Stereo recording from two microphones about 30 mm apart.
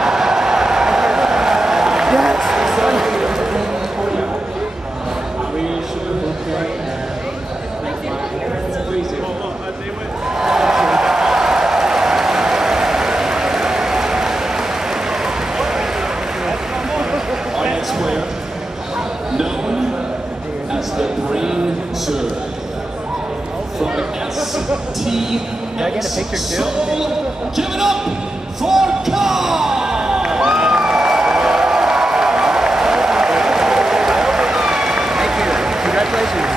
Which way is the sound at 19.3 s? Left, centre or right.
Centre.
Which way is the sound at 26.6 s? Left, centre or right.
Centre.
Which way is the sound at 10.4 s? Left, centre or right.
Centre.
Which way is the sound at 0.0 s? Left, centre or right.
Centre.